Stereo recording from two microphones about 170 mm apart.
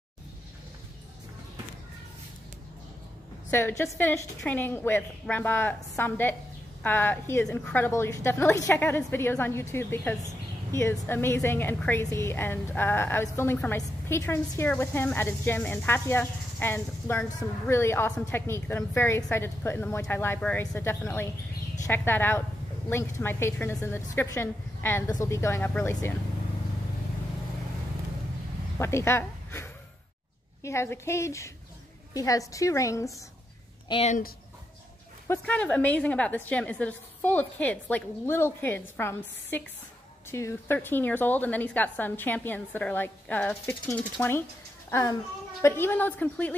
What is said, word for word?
So just finished training with Ramba Samdet. Uh, he is incredible. You should definitely check out his videos on YouTube because he is amazing and crazy. And uh, I was filming for my patrons here with him at his gym in Pattaya and learned some really awesome technique that I'm very excited to put in the Muay Thai library. So definitely check that out. Link to my Patreon is in the description, and this will be going up really soon. What do you got? He has a cage, he has two rings, and what's kind of amazing about this gym is that it's full of kids, like little kids from six to thirteen years old, and then he's got some champions that are like uh, fifteen to twenty. Um, but even though it's completely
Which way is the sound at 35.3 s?
10° left (ahead or behind).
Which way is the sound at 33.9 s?
35° left (ahead or behind).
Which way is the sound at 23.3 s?
15° left (ahead or behind).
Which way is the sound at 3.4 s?
15° left (ahead or behind).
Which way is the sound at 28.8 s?
15° left (ahead or behind).